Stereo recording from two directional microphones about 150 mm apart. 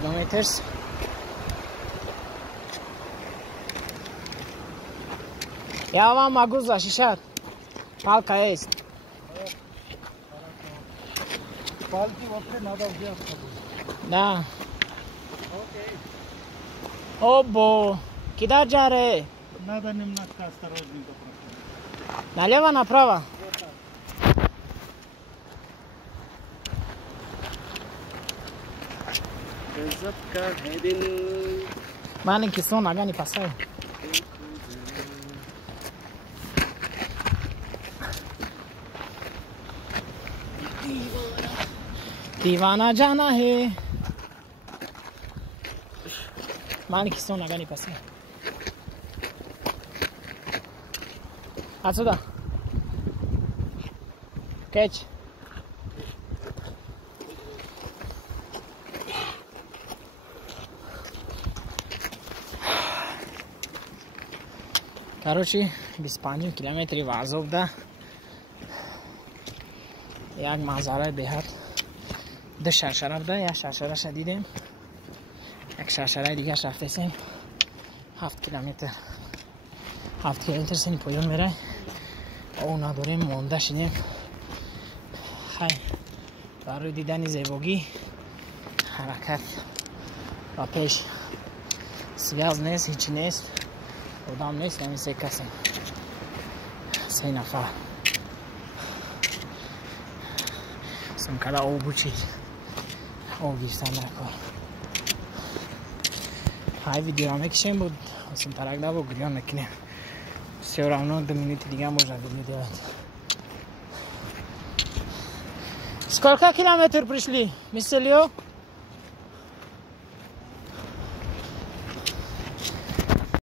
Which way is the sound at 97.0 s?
30° right (ahead or behind).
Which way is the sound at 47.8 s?
90° left.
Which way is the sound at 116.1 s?
25° right (ahead or behind).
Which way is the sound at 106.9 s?
25° right (ahead or behind).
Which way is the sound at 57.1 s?
70° left (ahead or behind).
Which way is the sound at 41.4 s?
80° left.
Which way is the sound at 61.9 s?
75° left (ahead or behind).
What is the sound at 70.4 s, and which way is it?
Speech, 30° right (ahead or behind).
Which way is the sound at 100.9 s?
20° right (ahead or behind).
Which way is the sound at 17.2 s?
30° right (ahead or behind).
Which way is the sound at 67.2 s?
20° right (ahead or behind).